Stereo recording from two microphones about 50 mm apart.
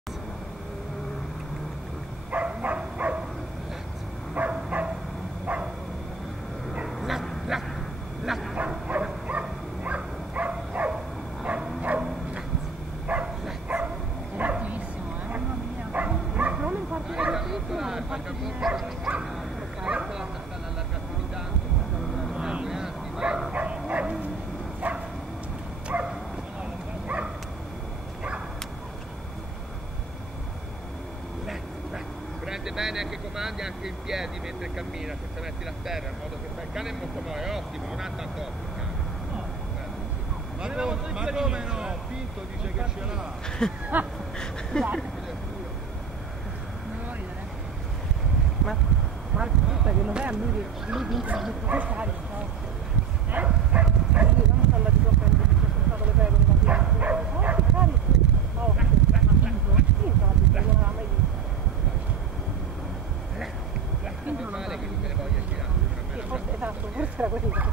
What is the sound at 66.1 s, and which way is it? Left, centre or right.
Bow-wow, centre.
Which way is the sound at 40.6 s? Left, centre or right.
Centre.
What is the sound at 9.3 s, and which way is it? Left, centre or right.
Dog, right.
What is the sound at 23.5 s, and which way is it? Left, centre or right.
Bow-wow, right.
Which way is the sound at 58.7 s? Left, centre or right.
Centre.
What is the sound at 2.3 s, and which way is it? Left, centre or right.
Dog, right.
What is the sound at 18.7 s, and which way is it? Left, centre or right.
Bow-wow, right.